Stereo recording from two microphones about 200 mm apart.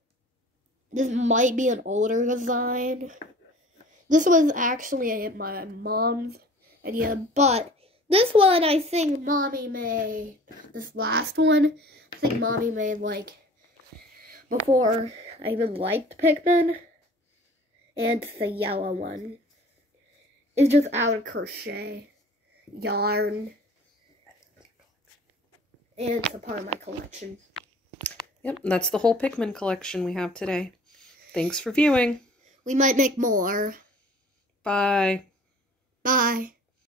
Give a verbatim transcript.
This might be an older design. This was actually my mom's idea, but this one I think Mommy made. This last one, I think Mommy made like before I even liked Pikmin. And the yellow one. It's just out of crochet yarn. And it's a part of my collection. Yep, that's the whole Pikmin collection we have today. Thanks for viewing. We might make more. Bye. Bye.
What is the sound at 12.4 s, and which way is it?
Speech, 40° right (ahead or behind).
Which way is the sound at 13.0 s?
60° right (ahead or behind).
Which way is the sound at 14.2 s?
45° right (ahead or behind).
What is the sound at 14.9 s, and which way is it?
Speech, 30° right (ahead or behind).